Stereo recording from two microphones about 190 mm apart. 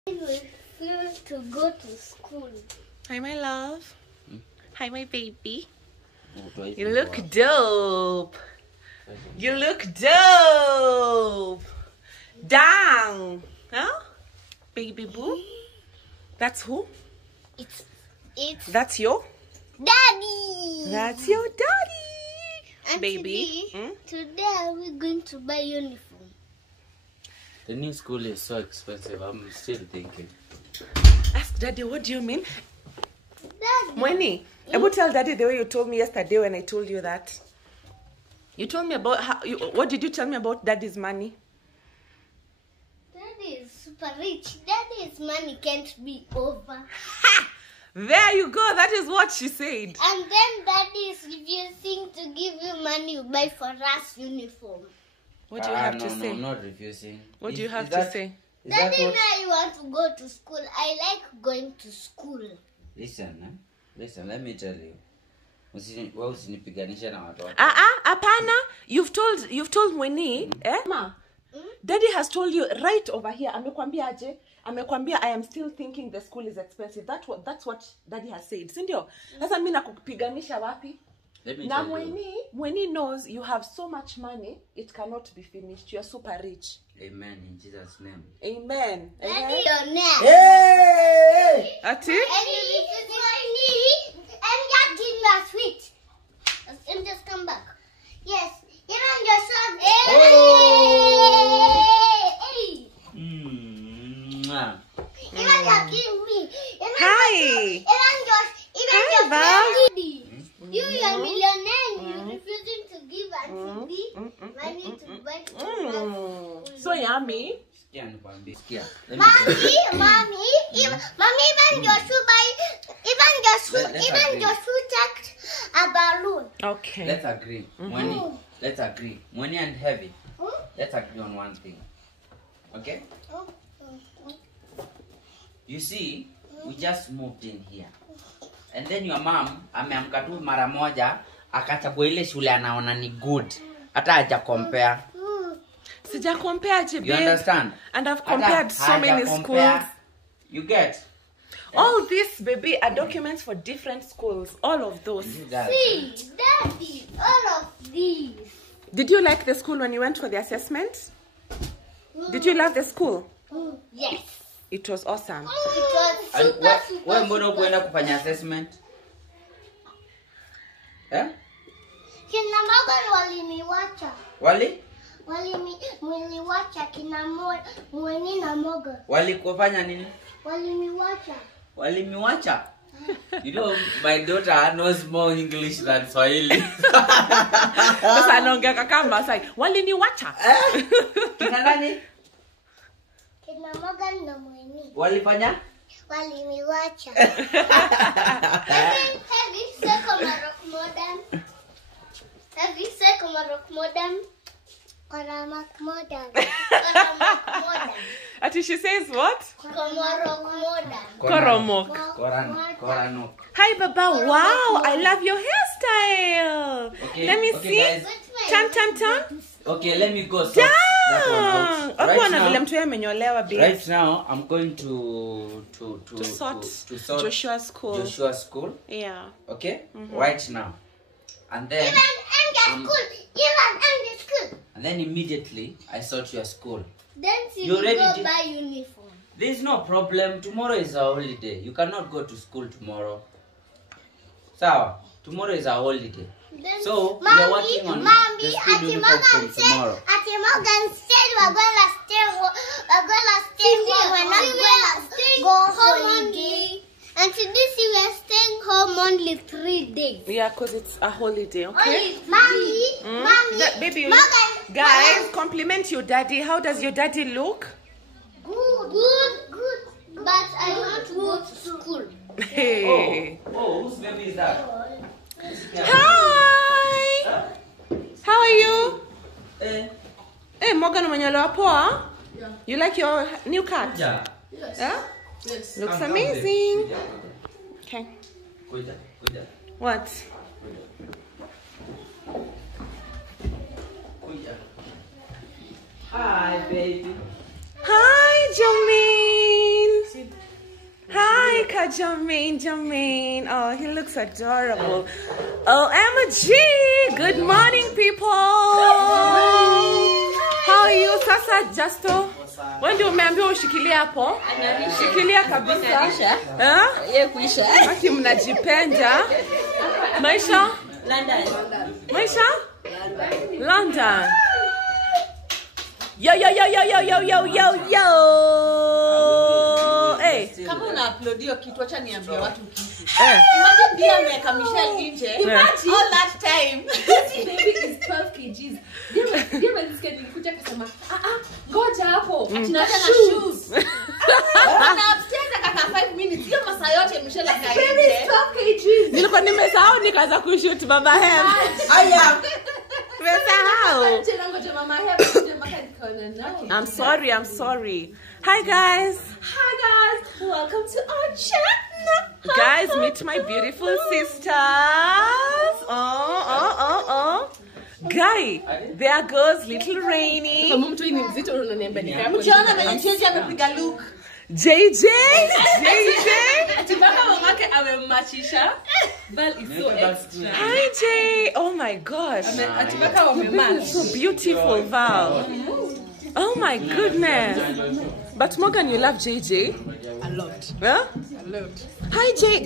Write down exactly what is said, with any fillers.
We feel to go to school. Hi, my love. Hmm? Hi, my baby. Oh, you look dope. You look dope. Down. Huh? Baby boo. That's who? It's it's That's your daddy. That's your daddy. And baby. Today, hmm? today we're going to buy uniform. The new school is so expensive. I'm still thinking. Ask daddy, what do you mean? Daddy. Mweni, I will tell daddy the way you told me yesterday when I told you that. You told me about how you, what did you tell me about daddy's money? Daddy is super rich. Daddy's money can't be over. Ha! There you go. That is what she said. And then daddy is refusing to give you money you buy for us uniform. What do you uh, have no, to say? No, I'm not refusing. What is, do you have that, to say? Daddy and I want to go to school. I like going to school. Listen, eh? Listen, let me tell you. Ah ah, apana. You've told you've told Mweni, mm. eh? Ma. Mm? Daddy has told you right over here. Amekwambia aje? Amekwambia I am still thinking the school is expensive. That's what that's what daddy has said. Sindio? Sasa mimi nakupiganisha wapi? Now Mweni, Mweni knows you have so much money, it cannot be finished. You are super rich. Amen in Jesus' name. Amen. Daddy, your name. Hey! Ati? And you and you give me a sweet. And just come back. Yes. You know yourself. Hey! Mm. You know give me. Hi. Hi, baby. You are a millionaire. You're refusing to give Auntie mm. money to buy mm. So yummy. Mommy, mommy, even, mommy, even Joshua buy, even Joshua, even Joshua checked a balloon. Okay. Let's agree. Mm-hmm. Money. Let's agree. Money and heavy. Mm? Let's agree on one thing. Okay? Mm-hmm. You see, we just moved in here. And then your mom ameamka tu mara moja akachagua ile shule anaona ni good. Hata haja compare. Sija compare je. You understand? And I've compared Ata, so many schools. You get? All this baby are documents for different schools. All of those. See, daddy, all of these. Did you like the school when you went for the assessment? Mm. Did you love the school? Mm. Yes. It was awesome. It was super, and what, super, where mbona ukwenda kufanya assessment? Eh? Kina Morgan waliniwacha. Wali? Walimi waliniwacha kina Mweni na Morgan. Walikufanya nini? Waliniwacha. Waliniwacha? You know, my daughter knows more English than Swahili. Sasa anaongea kama Masai. Waliniwacha. Eh? Kina nani? Kina Morgan na Mweni. Walifanya? Waliniwacha. Have you said Rock Modern? Have you said Rock Modern? Koramak modern. Koramak modern. Ati she says what? Koromok modern. Koromok. Koran. Koranok. Hi Baba. Wow, I love your hairstyle. Okay. Let me okay, see. Guys. Turn, turn, turn. Okay, let me go. That one out. Right now, right now, I'm going to to to, to, sort, to, to sort Joshua's school. Joshua's school. Yeah. Okay. Mm-hmm. Right now, and then. Even um, school. Even school. And then immediately I sort your school. Then you go to buy uniform. There's no problem. Tomorrow is a holiday. You cannot go to school tomorrow. Sawa. Tomorrow is a holiday. Then so mommy, we are working on mommy, the school uniform from tomorrow. Ati Morgan said we're gonna stay home. We're gonna stay home. We're not gonna go holiday. And today we're staying home only three days. Yeah, because it's a holiday, okay? Only, mommy, mm. mommy, that, baby, Morgan, guys, Morgan. Compliment your daddy. How does your daddy look? Good, good, good. But I want to go to school. Hey. Oh, oh, whose baby is that? Hi. Huh? How are you? Eh. Hey, Morgan, when you're poor, yeah. You like your new cat? Yeah. Yes. Yeah? Yes. Looks I'm amazing. Okay. What? Hi, baby. Hi, Jermaine. Hi, Jermaine, Jermaine. Oh, he looks adorable. O M G. Good morning, people. How are you, Sasa Justo? When do you remember ushikilia hapo? Shikilia kabisa. Eh? Yeye kuisha. Maki mnajipenda. Maisha? London. Maisha? London. London. Yo yo yo yo yo yo yo yo yo. Hey. Kama una upload hiyo kitu acha niambie watu kitu. Eh. Imagine dia ameka Michelle nje. Imagine all that time. This baby is twelve kilograms. Dia dia mzike nilikuja kusema, "Ah ah, ngoja hapo. Atinacha na shoes." Na upstairs kaka five minutes. Hiyo masaa yote Michelle akae nje. Baby is twelve kilograms. Nilikuwa nimesahau nikaanza kushoot baba hem. Aya. I'm sorry, I'm sorry. Hi guys. Hi guys. Welcome to our channel. Guys, meet my beautiful sisters. Oh, oh, oh, oh. Guy, there goes little Rainy. J J, J J. Hi Jay. Oh my gosh. So beautiful, Val. Oh my goodness. But Morgan, you love J J? A lot. Huh? A lot. Hi Jay.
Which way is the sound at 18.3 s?
5° left (ahead or behind).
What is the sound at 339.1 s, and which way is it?
A woman's voice, 10° left (ahead or behind).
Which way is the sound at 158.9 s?
25° left (ahead or behind).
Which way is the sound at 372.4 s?
35° left (ahead or behind).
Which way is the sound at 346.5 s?
5° left (ahead or behind).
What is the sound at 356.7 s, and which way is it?
A woman's voice, 15° left (ahead or behind).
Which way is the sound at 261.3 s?
10° left (ahead or behind).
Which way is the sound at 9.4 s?
5° left (ahead or behind).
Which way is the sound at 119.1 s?
30° left (ahead or behind).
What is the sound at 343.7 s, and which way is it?
Speech, 15° left (ahead or behind).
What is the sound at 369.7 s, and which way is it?
A woman's voice, 10° left (ahead or behind).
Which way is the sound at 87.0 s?
15° left (ahead or behind).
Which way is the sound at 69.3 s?
10° left (ahead or behind).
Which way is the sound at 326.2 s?
10° left (ahead or behind).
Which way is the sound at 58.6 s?
50° left (ahead or behind).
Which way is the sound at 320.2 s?
5° left (ahead or behind).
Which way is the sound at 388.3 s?
20° left (ahead or behind).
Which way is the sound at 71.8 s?
Centre (ahead or behind).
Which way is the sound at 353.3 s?
15° left (ahead or behind).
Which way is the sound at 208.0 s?
5° left (ahead or behind).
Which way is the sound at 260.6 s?
25° left (ahead or behind).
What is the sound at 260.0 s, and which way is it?
A woman's voice, 10° left (ahead or behind).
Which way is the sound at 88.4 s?
20° right (ahead or behind).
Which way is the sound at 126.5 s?
10° left (ahead or behind).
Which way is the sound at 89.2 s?
10° right (ahead or behind).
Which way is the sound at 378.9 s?
65° left (ahead or behind).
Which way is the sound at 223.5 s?
40° right (ahead or behind).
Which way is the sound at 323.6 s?
10° left (ahead or behind).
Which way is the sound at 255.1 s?
10° left (ahead or behind).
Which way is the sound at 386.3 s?
10° left (ahead or behind).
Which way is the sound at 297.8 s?
20° left (ahead or behind).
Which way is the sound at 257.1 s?
10° left (ahead or behind).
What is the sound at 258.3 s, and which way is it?
Child singing, 5° left (ahead or behind).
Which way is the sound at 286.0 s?
5° left (ahead or behind).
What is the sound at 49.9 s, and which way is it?
A child's voice, 35° left (ahead or behind).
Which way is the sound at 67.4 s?
5° left (ahead or behind).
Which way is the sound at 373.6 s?
5° left (ahead or behind).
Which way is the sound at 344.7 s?
10° left (ahead or behind).